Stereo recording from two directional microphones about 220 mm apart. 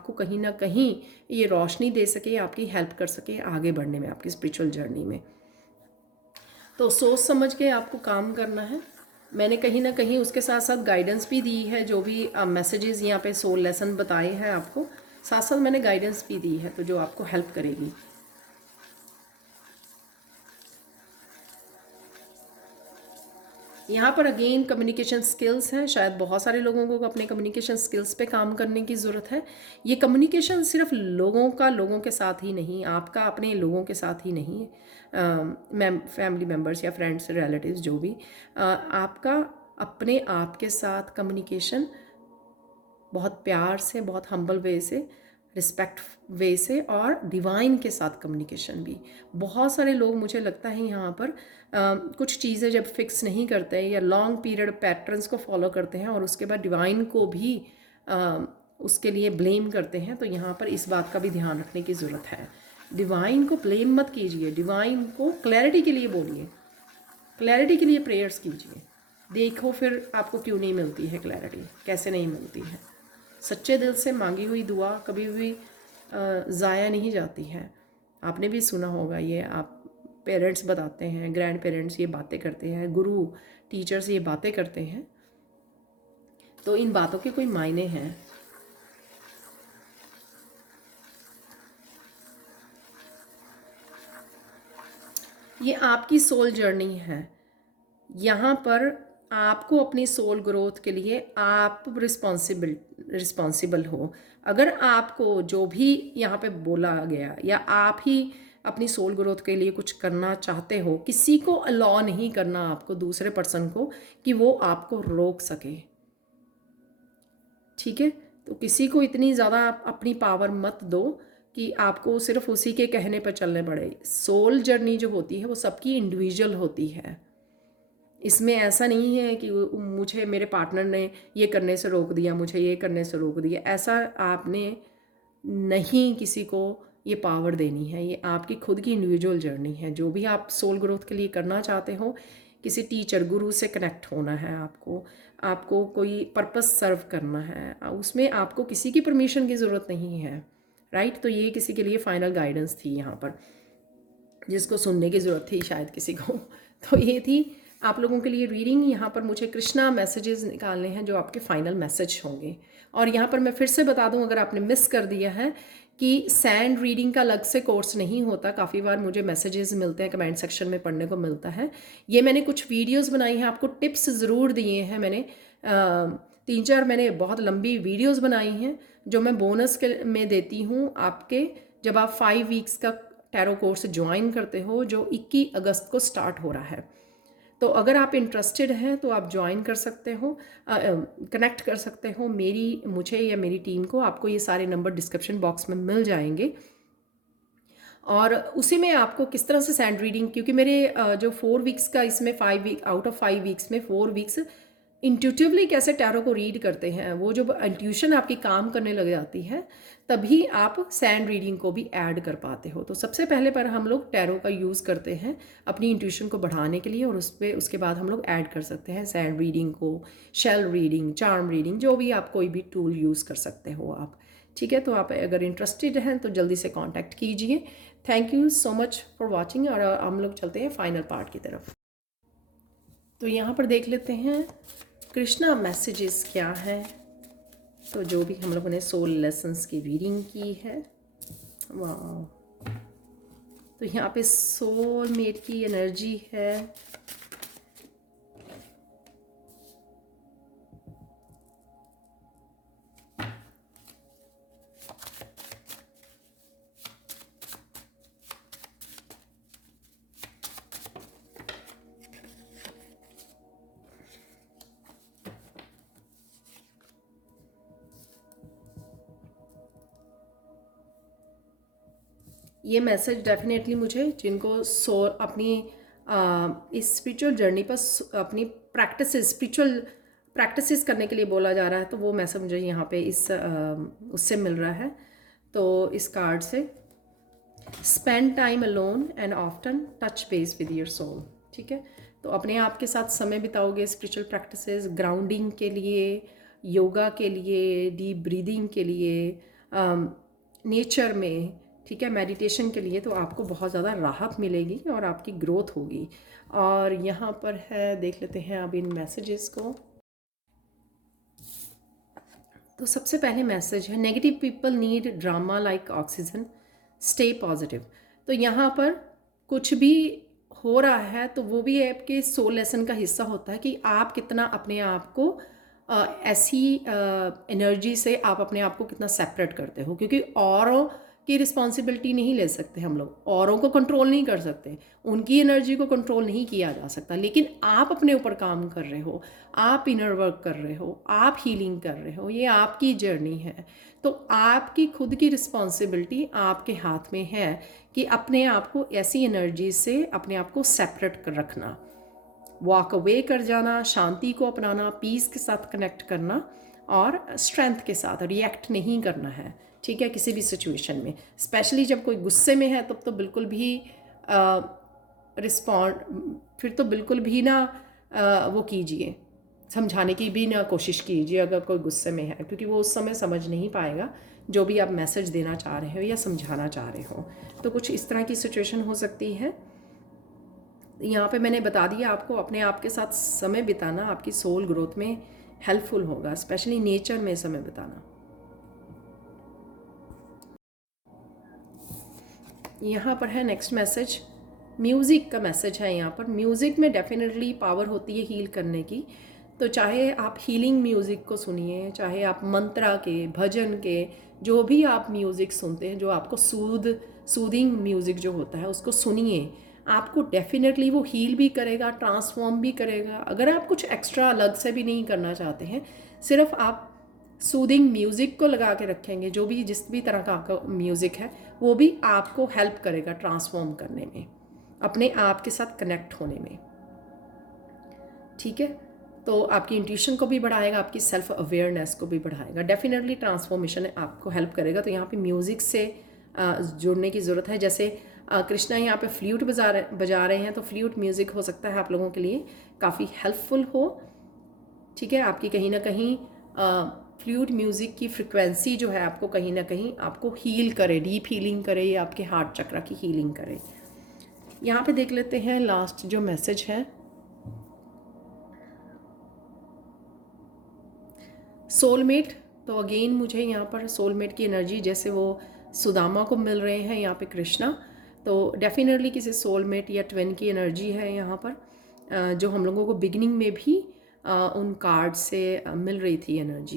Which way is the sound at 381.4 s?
40° right (ahead or behind).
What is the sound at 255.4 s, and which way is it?
Typewriter, 30° right (ahead or behind).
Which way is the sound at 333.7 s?
40° right (ahead or behind).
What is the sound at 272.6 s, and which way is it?
A woman's voice, 45° right (ahead or behind).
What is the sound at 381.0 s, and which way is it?
Speech, 40° right (ahead or behind).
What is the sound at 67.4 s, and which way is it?
A woman's voice, 55° right (ahead or behind).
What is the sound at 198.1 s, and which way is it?
A woman's voice, 45° right (ahead or behind).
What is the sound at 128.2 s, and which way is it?
Speech, 50° right (ahead or behind).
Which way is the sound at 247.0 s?
35° right (ahead or behind).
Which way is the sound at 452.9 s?
40° right (ahead or behind).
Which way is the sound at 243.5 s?
45° right (ahead or behind).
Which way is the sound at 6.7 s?
55° right (ahead or behind).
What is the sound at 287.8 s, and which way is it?
A woman's voice, 45° right (ahead or behind).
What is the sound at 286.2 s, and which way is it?
A woman's voice, 45° right (ahead or behind).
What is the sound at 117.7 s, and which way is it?
A woman's voice, 50° right (ahead or behind).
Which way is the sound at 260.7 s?
25° right (ahead or behind).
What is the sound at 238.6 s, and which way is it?
Speech, 45° right (ahead or behind).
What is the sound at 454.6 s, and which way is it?
A woman's voice, 45° right (ahead or behind).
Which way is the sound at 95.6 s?
55° right (ahead or behind).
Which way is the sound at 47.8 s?
50° right (ahead or behind).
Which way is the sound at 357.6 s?
40° right (ahead or behind).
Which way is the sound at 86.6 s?
55° right (ahead or behind).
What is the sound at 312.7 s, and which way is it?
A woman's voice, 45° right (ahead or behind).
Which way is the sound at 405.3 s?
35° right (ahead or behind).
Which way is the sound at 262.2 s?
35° right (ahead or behind).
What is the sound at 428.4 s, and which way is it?
Speech, 40° right (ahead or behind).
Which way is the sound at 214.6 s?
45° right (ahead or behind).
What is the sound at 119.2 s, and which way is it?
Speech, 50° right (ahead or behind).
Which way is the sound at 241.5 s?
45° right (ahead or behind).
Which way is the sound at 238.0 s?
45° right (ahead or behind).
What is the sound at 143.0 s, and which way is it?
A woman's voice, 50° right (ahead or behind).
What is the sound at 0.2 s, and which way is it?
A woman's voice, 50° right (ahead or behind).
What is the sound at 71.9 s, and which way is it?
Speech, 55° right (ahead or behind).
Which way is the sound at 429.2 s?
40° right (ahead or behind).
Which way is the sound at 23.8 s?
55° right (ahead or behind).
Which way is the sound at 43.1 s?
50° right (ahead or behind).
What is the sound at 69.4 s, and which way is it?
A woman's voice, 55° right (ahead or behind).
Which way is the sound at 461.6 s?
40° right (ahead or behind).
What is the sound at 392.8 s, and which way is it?
Speech, 45° right (ahead or behind).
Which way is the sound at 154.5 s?
55° right (ahead or behind).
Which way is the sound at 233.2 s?
35° right (ahead or behind).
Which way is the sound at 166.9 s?
45° right (ahead or behind).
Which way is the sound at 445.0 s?
40° right (ahead or behind).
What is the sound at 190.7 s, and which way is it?
A woman's voice, 45° right (ahead or behind).